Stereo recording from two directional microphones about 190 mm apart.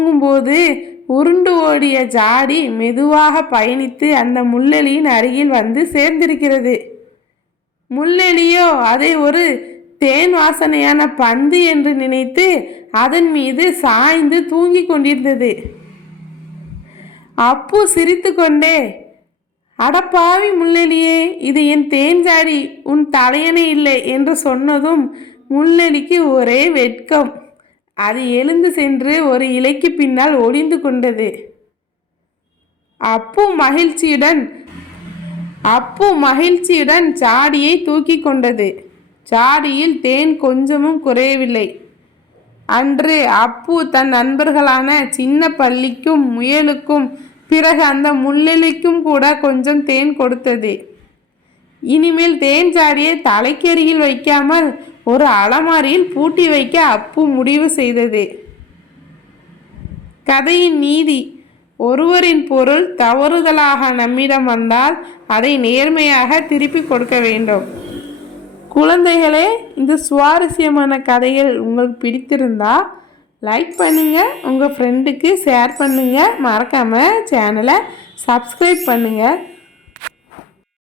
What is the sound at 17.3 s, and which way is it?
A woman's voice, 25° left (ahead or behind).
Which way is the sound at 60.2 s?
30° left (ahead or behind).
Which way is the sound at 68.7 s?
25° left (ahead or behind).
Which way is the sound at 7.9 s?
25° left (ahead or behind).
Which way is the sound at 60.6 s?
25° left (ahead or behind).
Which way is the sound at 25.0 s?
25° left (ahead or behind).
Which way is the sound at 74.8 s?
25° left (ahead or behind).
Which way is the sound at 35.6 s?
40° left (ahead or behind).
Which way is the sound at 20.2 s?
25° left (ahead or behind).